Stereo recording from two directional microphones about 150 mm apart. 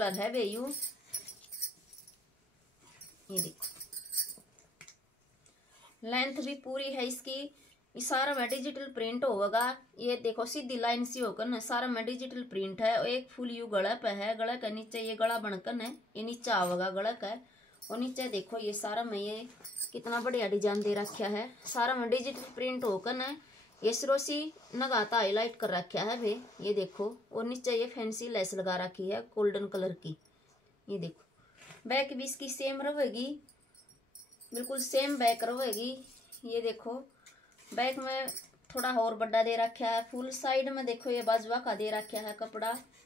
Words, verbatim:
है वेयूज, ये देखो लेंथ भी पूरी है इसकी। ये सारा में डिजिटल प्रिंट होगा। ये देखो सीधी लाइन सी होकर ना सारा में डिजिटल प्रिंट है। एक फुल यू गला पे है, गला के नीचे ये गला बनकर ना ये नीचे आवेगा गला का। और नीचे देखो ये सारा में ये कितना बढ़िया डिजाइन दे रखा है। सारा में डिजिटल प्रिंट होकर ना ये सिरोसी नगाता हाईलाइट कर रखा है भाई, ये देखो। और नीचे ये फैंसी लेस लगा रखी है गोल्डन कलर की, ये देखो। बैक भी इसकी सेम रहेगी, बिल्कुल सेम बैक रहेगी। ये देखो बैक में थोड़ा और बड़ा दे रखा है फुल। साइड में देखो ये बाजुआ का दे रखा है कपड़ा,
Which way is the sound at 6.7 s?
10° left (ahead or behind).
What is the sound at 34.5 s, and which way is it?
Speech, 20° left (ahead or behind).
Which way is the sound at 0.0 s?
15° left (ahead or behind).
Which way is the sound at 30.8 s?
15° left (ahead or behind).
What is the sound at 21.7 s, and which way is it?
Speech, 15° left (ahead or behind).